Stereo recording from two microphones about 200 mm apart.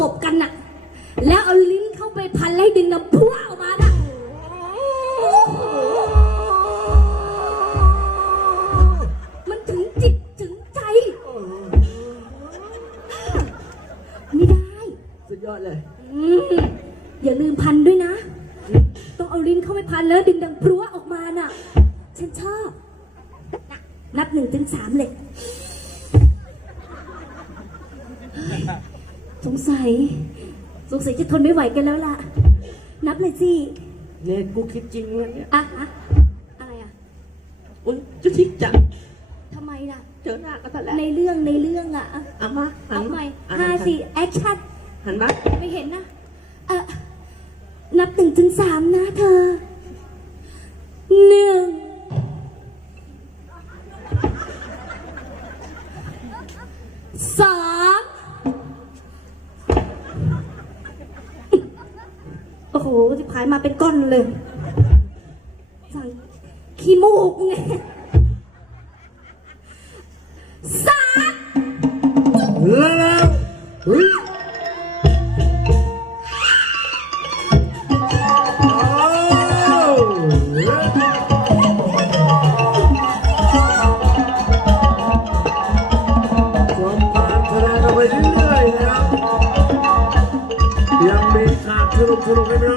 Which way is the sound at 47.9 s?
30° right (ahead or behind).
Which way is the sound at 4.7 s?
30° right (ahead or behind).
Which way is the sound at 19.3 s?
30° right (ahead or behind).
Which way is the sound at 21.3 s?
30° right (ahead or behind).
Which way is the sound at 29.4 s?
35° right (ahead or behind).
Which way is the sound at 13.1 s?
35° right (ahead or behind).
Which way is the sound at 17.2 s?
35° right (ahead or behind).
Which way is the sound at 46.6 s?
30° right (ahead or behind).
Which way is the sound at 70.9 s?
30° right (ahead or behind).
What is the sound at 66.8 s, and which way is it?
Music, 30° right (ahead or behind).